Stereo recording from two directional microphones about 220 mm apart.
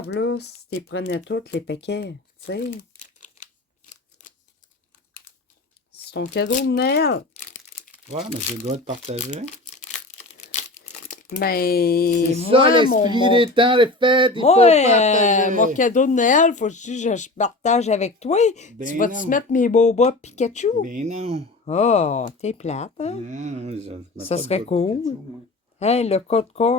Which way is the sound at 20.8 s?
35° right (ahead or behind).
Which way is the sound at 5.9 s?
50° left (ahead or behind).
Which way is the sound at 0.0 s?
50° left (ahead or behind).